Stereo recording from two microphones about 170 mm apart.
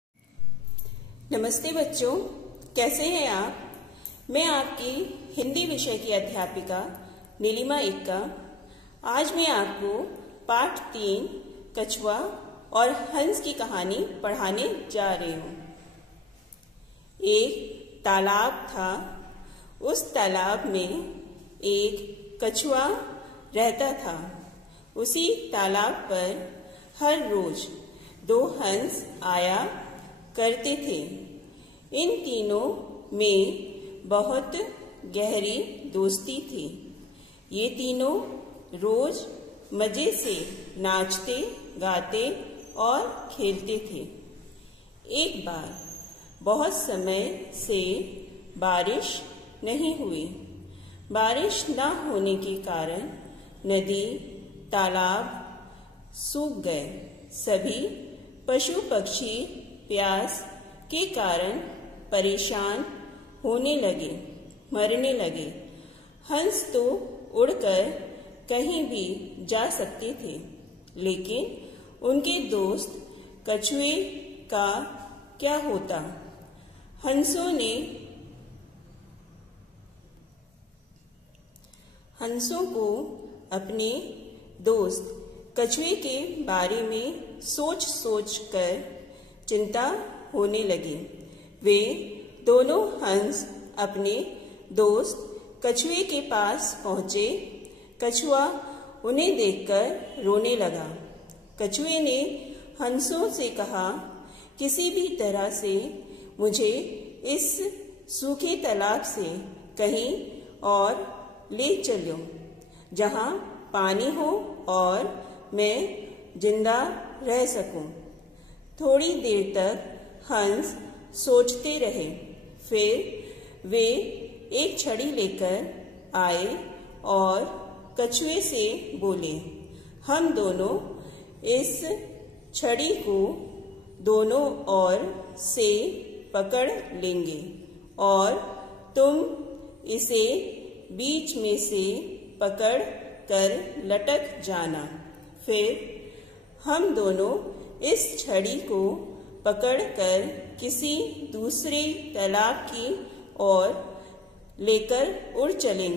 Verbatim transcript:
नमस्ते बच्चों, कैसे हैं आप? मैं आपकी हिंदी विषय की अध्यापिका नीलिमा इक्का। आज मैं आपको पाठ तीन कछुआ और हंस की कहानी पढ़ाने जा रही हूँ। एक तालाब था। उस तालाब में एक कछुआ रहता था। उसी तालाब पर हर रोज दो हंस आया करते थे। इन तीनों में बहुत गहरी दोस्ती थी। ये तीनों रोज मजे से नाचते, गाते और खेलते थे। एक बार बहुत समय से बारिश नहीं हुई। बारिश न होने के कारण नदी, तालाब सूख गए। सभी पशु पक्षी प्यास के कारण परेशान होने लगे, मरने लगे। हंस तो उड़कर कहीं भी जा सकते थे, लेकिन उनके दोस्त कछुए का क्या होता? हंसों ने हंसों को अपने दोस्त कछुए के बारे में सोच सोच कर चिंता होने लगी। वे दोनों हंस अपने दोस्त कछुए के पास पहुँचे। कछुआ उन्हें देखकर रोने लगा। कछुए ने हंसों से कहा, किसी भी तरह से मुझे इस सूखे तालाब से कहीं और ले चलो, जहाँ पानी हो और मैं जिंदा रह सकूं। थोड़ी देर तक हंस सोचते रहे। फिर वे एक छड़ी लेकर आए और कछुए से बोले, हम दोनों इस छड़ी को दोनों ओर से पकड़ लेंगे और तुम इसे बीच में से पकड़ कर लटक जाना। फिर हम दोनों इस छड़ी को पकड़कर किसी दूसरे तालाब की ओर लेकर उड़ चलेंगे।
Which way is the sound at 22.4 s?
30° left (ahead or behind).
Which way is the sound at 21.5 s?
30° left (ahead or behind).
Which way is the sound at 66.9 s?
35° left (ahead or behind).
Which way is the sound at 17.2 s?
25° left (ahead or behind).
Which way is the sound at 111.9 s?
20° left (ahead or behind).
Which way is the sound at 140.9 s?
30° left (ahead or behind).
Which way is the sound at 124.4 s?
30° left (ahead or behind).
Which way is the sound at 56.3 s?
30° left (ahead or behind).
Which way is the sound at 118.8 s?
25° left (ahead or behind).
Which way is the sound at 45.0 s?
30° left (ahead or behind).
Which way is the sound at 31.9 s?
30° left (ahead or behind).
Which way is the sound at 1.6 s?
25° left (ahead or behind).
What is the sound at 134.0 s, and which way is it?
A woman's voice, 25° left (ahead or behind).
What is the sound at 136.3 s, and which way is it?
A woman's voice, 30° left (ahead or behind).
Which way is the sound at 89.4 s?
25° left (ahead or behind).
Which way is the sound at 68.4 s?
30° left (ahead or behind).